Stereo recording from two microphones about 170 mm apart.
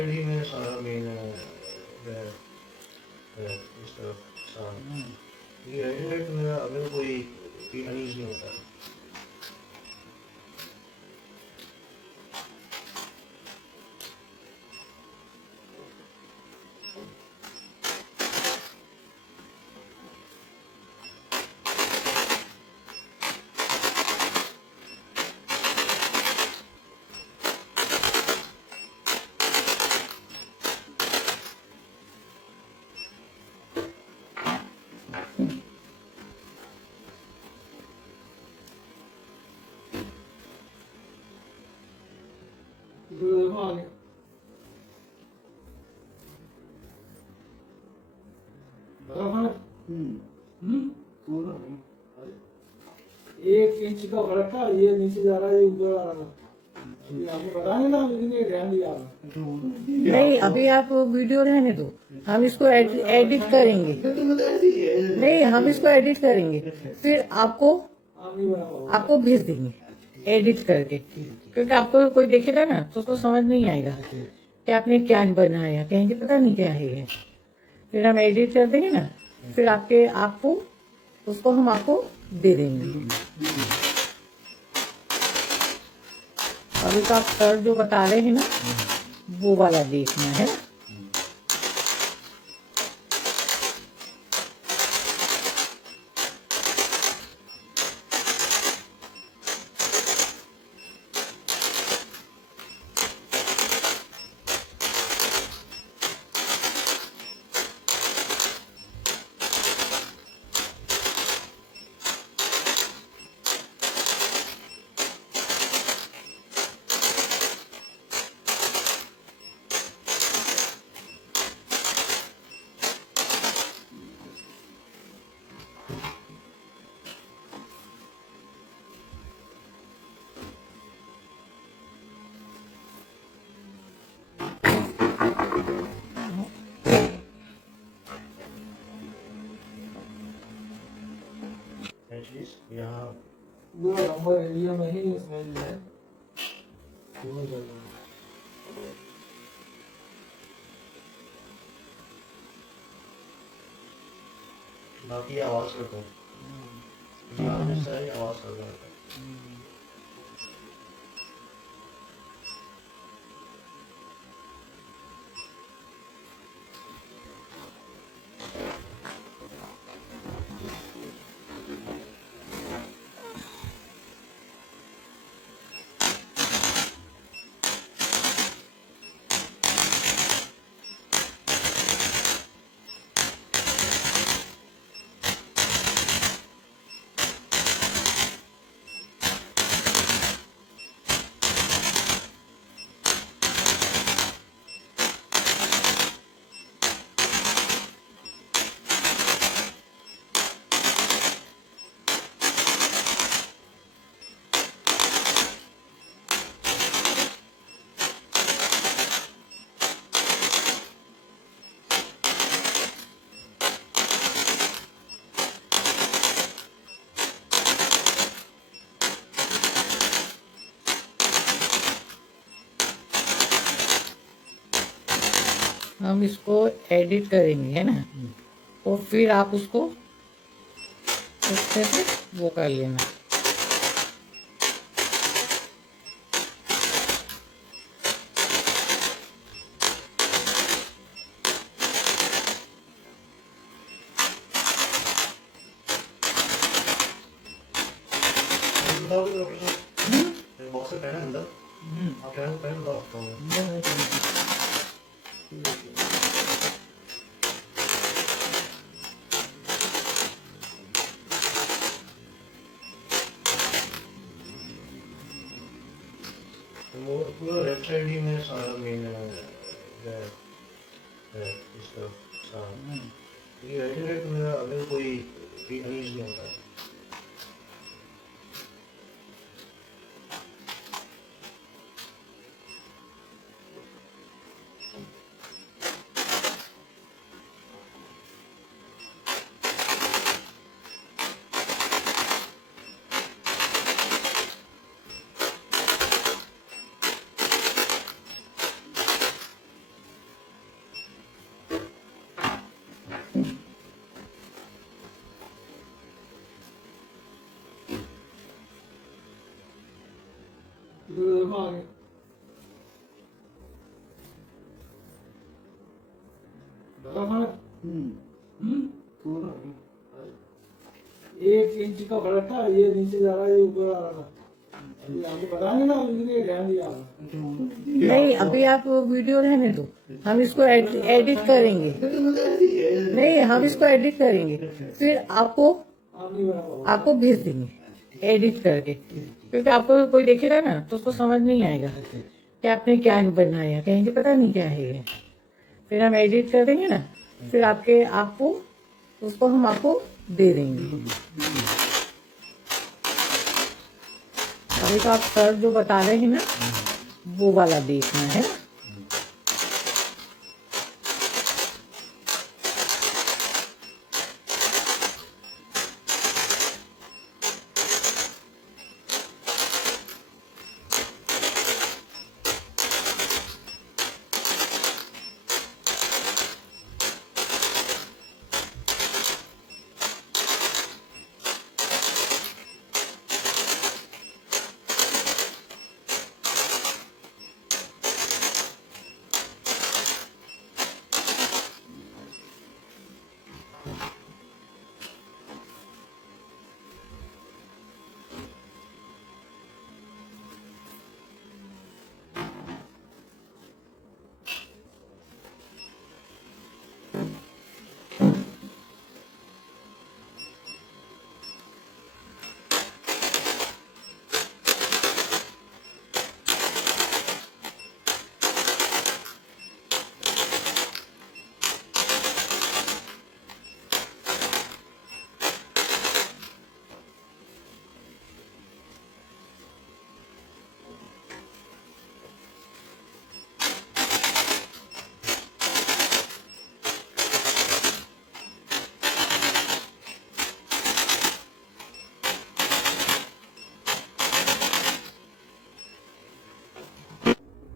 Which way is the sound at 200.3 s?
Centre (ahead or behind).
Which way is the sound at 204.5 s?
5° right (ahead or behind).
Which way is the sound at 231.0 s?
5° right (ahead or behind).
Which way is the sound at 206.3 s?
Centre (ahead or behind).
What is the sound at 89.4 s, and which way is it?
A woman's voice, 15° right (ahead or behind).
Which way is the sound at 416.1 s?
10° right (ahead or behind).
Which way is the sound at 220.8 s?
Centre (ahead or behind).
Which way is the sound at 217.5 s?
5° right (ahead or behind).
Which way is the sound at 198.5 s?
Centre (ahead or behind).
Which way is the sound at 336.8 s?
15° right (ahead or behind).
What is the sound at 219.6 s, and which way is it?
Wood, 5° right (ahead or behind).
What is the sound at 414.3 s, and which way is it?
Typewriter, 10° right (ahead or behind).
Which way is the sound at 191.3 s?
Centre (ahead or behind).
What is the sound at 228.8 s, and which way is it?
Speech, 5° left (ahead or behind).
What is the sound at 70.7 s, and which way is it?
A woman's voice, 10° right (ahead or behind).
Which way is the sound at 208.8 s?
Centre (ahead or behind).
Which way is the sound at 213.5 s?
5° right (ahead or behind).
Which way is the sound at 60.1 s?
15° right (ahead or behind).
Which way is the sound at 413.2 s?
10° right (ahead or behind).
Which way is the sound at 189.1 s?
Centre (ahead or behind).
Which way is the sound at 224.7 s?
Centre (ahead or behind).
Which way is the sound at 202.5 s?
Centre (ahead or behind).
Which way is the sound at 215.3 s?
5° right (ahead or behind).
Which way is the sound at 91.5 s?
25° right (ahead or behind).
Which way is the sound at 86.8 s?
15° right (ahead or behind).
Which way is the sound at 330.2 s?
15° right (ahead or behind).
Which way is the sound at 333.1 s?
15° right (ahead or behind).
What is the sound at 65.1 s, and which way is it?
Speech, 15° right (ahead or behind).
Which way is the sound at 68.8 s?
20° right (ahead or behind).